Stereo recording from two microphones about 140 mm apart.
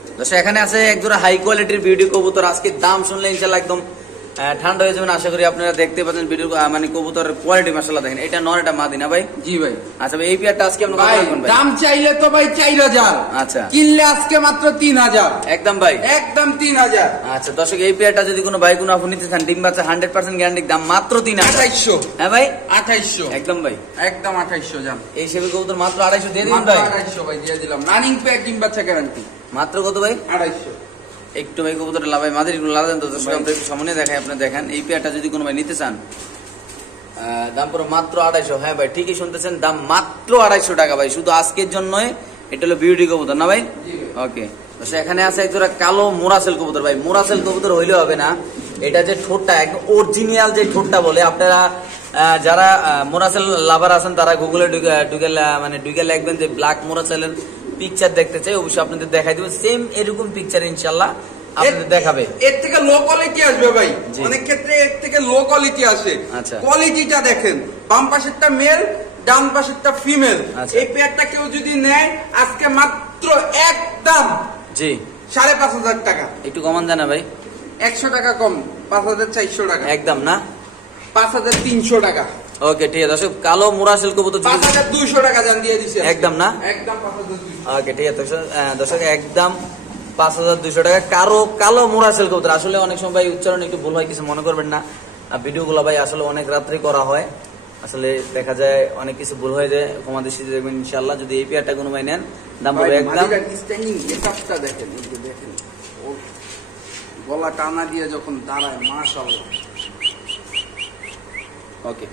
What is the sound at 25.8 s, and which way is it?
A man's voice, 40° right (ahead or behind).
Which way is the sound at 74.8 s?
10° right (ahead or behind).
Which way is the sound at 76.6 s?
10° right (ahead or behind).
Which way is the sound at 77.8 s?
30° right (ahead or behind).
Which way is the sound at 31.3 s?
5° left (ahead or behind).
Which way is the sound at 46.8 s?
30° right (ahead or behind).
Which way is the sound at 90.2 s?
20° right (ahead or behind).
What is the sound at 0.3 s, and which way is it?
A man's voice, centre (ahead or behind).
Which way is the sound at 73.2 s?
45° right (ahead or behind).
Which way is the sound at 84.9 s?
55° right (ahead or behind).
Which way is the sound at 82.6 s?
10° right (ahead or behind).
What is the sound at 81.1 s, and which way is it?
Speech, 50° right (ahead or behind).